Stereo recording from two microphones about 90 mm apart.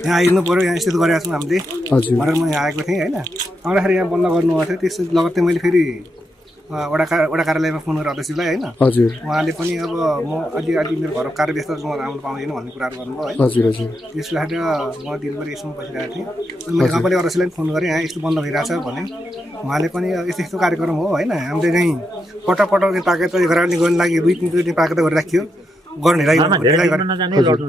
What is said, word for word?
यहाँ आइनु पर्यो यहाँ स्थित गरेका छौँ हामीले हजुर भनेर म यहाँ आएको थिएँ हैन आउँदाखेरि यहाँ बन्द गर्नुभएको थियो त्यस लगत्तै मैले फेरि वडा वडा कार्यालयमा फोन गरेर अध्यक्षलाई हैन हजुर उहाँले पनि अब म अलि अलि मेरो घर कार्य व्यस्त म आउन पाउँदैन भन्ने कुराहरु गर्नुभयो है हजुर हजुर त्यसलाई म दिनभरि यसमा बसिरहेको थिएँ अनि मैले तपाईँले अध्यक्षलाई फोन गरेँ यहाँ यस्तो बन्द भइरहेछ भने उहाँले पनि यस्तो यस्तो कार्यक्रम हो हैन हामीले चाहिँ पटक पटक ताकेत गराउने गर्न लागि दुई तीन दिन ताकेत गरिराख्यो गर्ने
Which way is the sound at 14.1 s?
5° right (ahead or behind).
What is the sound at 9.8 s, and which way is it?
Speech, centre (ahead or behind).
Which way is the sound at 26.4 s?
50° right (ahead or behind).